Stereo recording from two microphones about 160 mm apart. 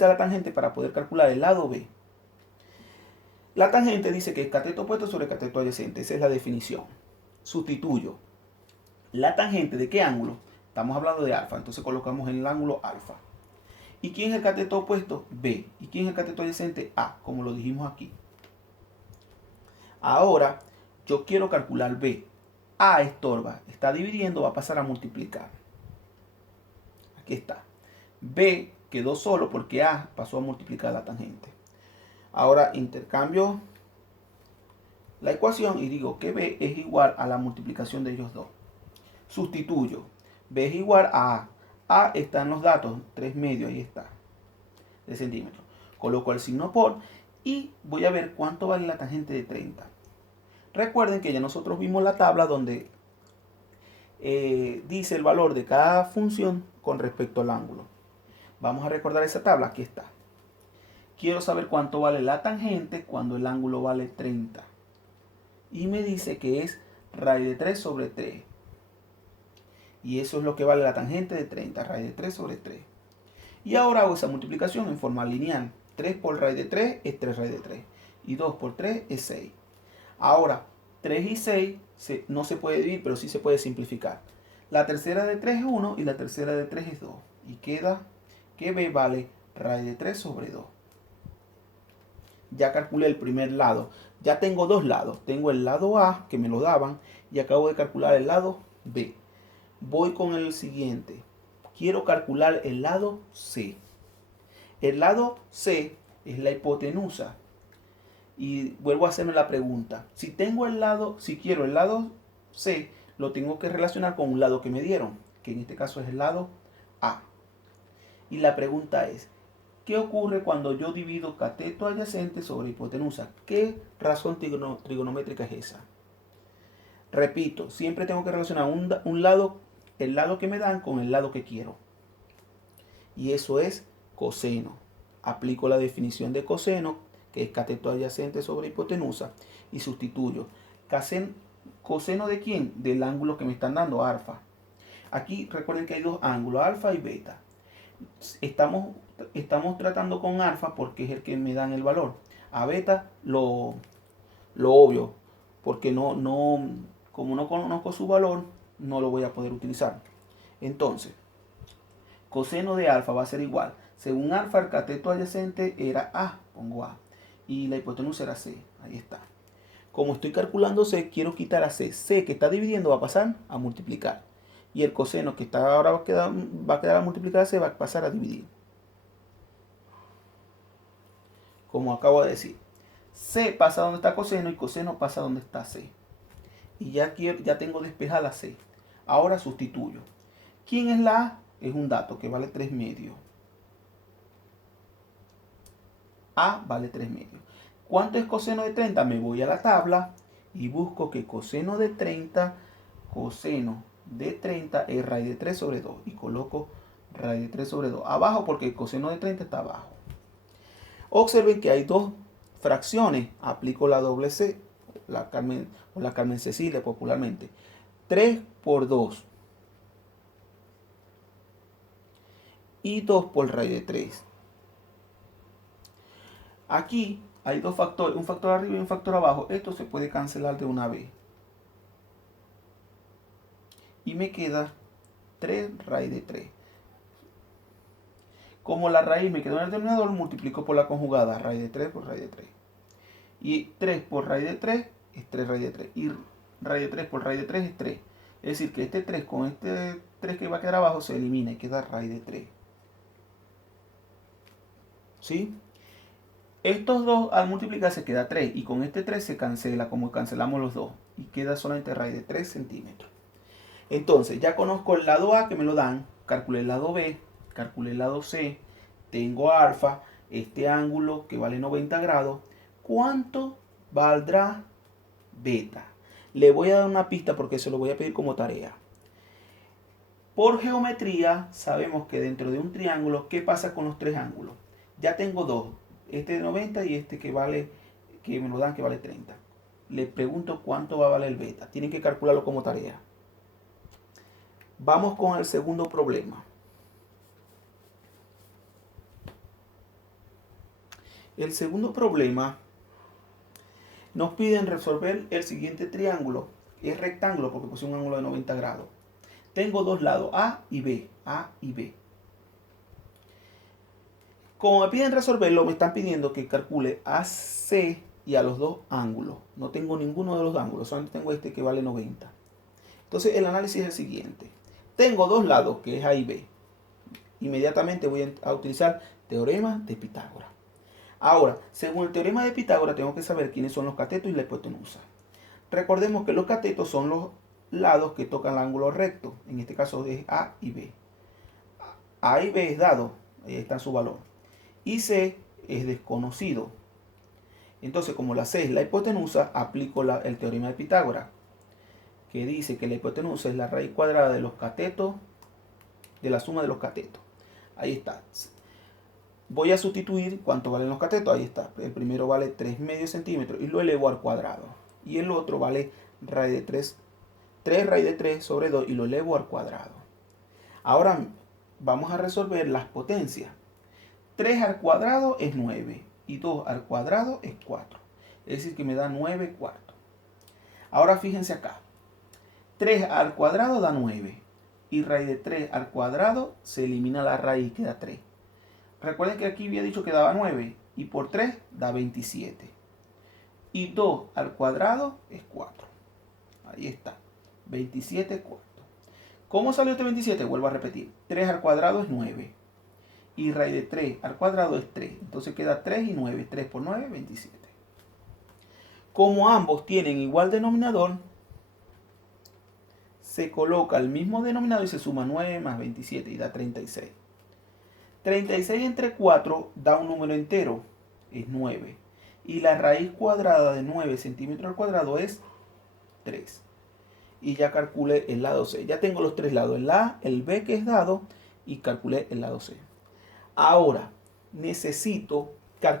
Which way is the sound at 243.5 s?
30° left (ahead or behind).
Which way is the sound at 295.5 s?
40° left (ahead or behind).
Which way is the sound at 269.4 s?
40° left (ahead or behind).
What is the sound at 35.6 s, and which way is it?
Speech, 35° left (ahead or behind).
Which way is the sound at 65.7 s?
35° left (ahead or behind).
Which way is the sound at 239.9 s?
40° left (ahead or behind).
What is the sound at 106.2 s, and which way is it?
Speech, 45° left (ahead or behind).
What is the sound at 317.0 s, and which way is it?
Speech, 35° left (ahead or behind).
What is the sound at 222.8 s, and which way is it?
Speech, 30° left (ahead or behind).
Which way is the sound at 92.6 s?
45° left (ahead or behind).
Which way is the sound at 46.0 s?
35° left (ahead or behind).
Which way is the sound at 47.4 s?
35° left (ahead or behind).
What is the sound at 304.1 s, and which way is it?
Speech, 40° left (ahead or behind).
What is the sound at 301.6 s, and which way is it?
Speech, 40° left (ahead or behind).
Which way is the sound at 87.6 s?
50° left (ahead or behind).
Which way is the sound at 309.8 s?
40° left (ahead or behind).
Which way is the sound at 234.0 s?
35° left (ahead or behind).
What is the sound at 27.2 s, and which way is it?
Speech, 35° left (ahead or behind).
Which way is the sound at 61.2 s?
30° left (ahead or behind).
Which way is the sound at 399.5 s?
35° left (ahead or behind).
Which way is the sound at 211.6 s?
35° left (ahead or behind).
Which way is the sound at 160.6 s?
40° left (ahead or behind).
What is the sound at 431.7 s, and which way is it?
Speech, 35° left (ahead or behind).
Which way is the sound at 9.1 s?
35° left (ahead or behind).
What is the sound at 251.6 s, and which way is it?
Speech, 45° left (ahead or behind).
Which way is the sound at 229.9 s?
35° left (ahead or behind).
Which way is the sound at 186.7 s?
40° left (ahead or behind).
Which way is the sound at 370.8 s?
45° left (ahead or behind).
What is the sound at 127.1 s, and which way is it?
Speech, 40° left (ahead or behind).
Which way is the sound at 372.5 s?
40° left (ahead or behind).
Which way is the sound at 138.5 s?
35° left (ahead or behind).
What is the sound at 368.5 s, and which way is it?
Speech, 30° left (ahead or behind).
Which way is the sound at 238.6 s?
30° left (ahead or behind).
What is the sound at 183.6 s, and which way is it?
Speech, 25° left (ahead or behind).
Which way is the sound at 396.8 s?
35° left (ahead or behind).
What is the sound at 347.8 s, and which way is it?
Speech, 40° left (ahead or behind).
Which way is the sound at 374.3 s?
35° left (ahead or behind).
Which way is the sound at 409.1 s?
15° left (ahead or behind).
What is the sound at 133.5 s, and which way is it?
Speech, 35° left (ahead or behind).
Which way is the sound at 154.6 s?
35° left (ahead or behind).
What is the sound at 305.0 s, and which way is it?
Speech, 50° left (ahead or behind).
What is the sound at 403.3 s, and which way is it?
Speech, 30° left (ahead or behind).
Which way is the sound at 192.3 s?
45° left (ahead or behind).